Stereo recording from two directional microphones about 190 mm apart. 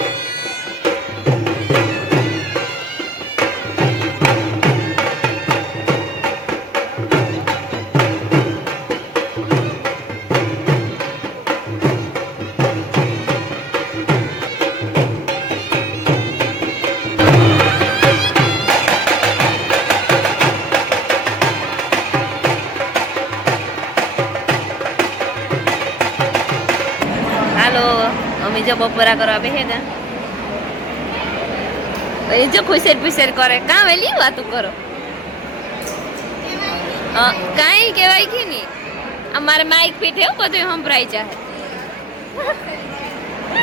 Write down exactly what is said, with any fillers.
અમે જો બપોરા કરવા બેહે ગયા એ જો ખુશેર પુશેર કરે કાં વેલી વાતું કરો કાંઈ કહેવાય કે નહીં અમારે માઇક પીઠે એવું બધું સંભળાઈ જાય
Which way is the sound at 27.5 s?
5° left (ahead or behind).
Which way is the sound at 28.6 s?
5° left (ahead or behind).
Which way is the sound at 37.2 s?
20° left (ahead or behind).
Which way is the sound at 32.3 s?
20° left (ahead or behind).